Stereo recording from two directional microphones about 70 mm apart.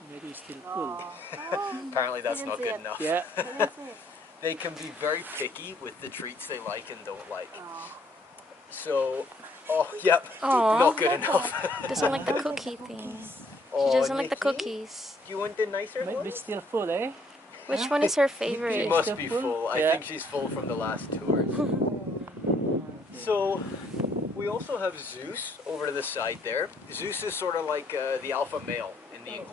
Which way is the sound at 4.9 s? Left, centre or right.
Right.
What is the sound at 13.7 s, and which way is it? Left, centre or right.
Speech, centre.